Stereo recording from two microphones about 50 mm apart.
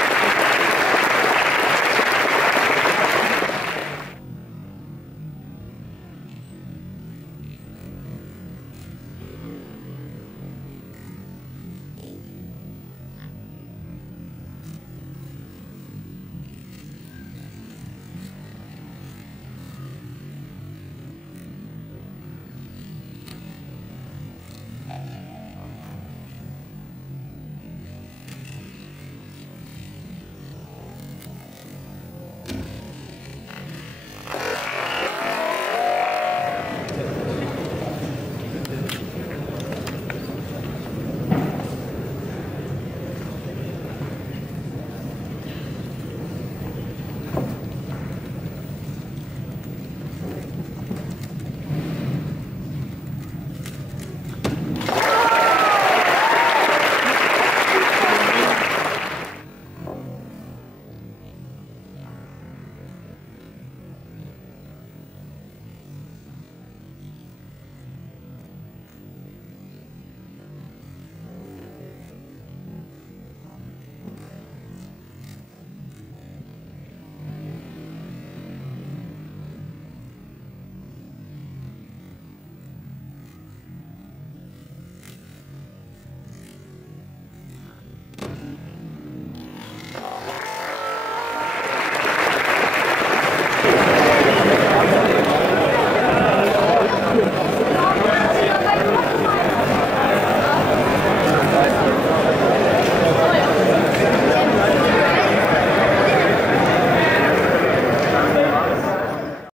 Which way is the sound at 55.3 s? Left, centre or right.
Centre.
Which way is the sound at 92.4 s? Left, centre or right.
Centre.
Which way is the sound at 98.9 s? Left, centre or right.
Left.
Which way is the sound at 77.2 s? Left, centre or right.
Centre.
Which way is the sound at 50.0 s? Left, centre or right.
Centre.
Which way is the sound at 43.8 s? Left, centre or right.
Centre.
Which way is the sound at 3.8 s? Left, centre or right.
Centre.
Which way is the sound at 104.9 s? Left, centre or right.
Left.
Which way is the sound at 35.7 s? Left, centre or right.
Centre.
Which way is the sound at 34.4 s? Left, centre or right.
Centre.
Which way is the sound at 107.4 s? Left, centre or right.
Centre.